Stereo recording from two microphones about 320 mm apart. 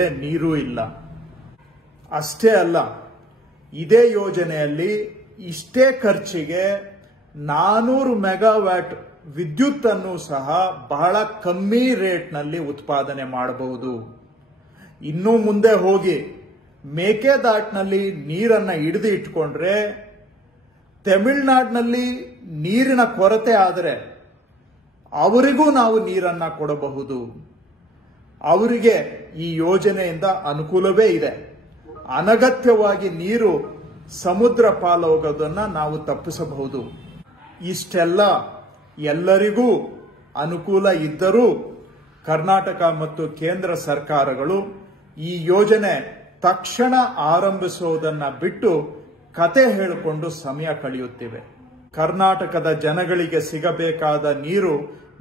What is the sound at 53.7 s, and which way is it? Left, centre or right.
A man's voice, centre.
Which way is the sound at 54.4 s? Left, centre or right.
Right.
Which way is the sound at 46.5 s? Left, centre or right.
Right.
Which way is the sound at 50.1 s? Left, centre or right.
Centre.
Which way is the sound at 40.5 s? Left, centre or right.
Right.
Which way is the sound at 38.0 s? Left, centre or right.
Right.